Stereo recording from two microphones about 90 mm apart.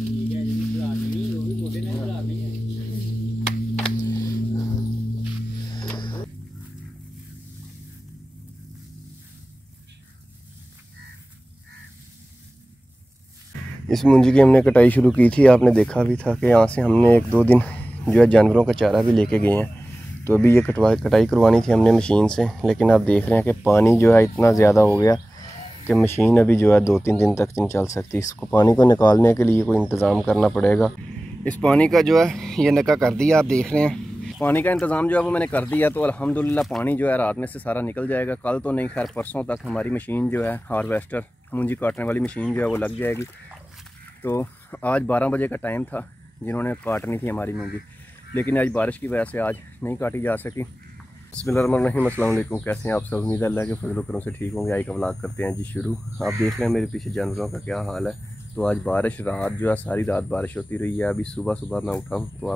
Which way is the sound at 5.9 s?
60° left (ahead or behind).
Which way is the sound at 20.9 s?
5° left (ahead or behind).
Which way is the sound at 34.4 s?
20° left (ahead or behind).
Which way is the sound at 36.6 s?
5° left (ahead or behind).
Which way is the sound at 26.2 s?
25° left (ahead or behind).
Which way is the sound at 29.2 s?
30° left (ahead or behind).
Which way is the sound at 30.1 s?
10° left (ahead or behind).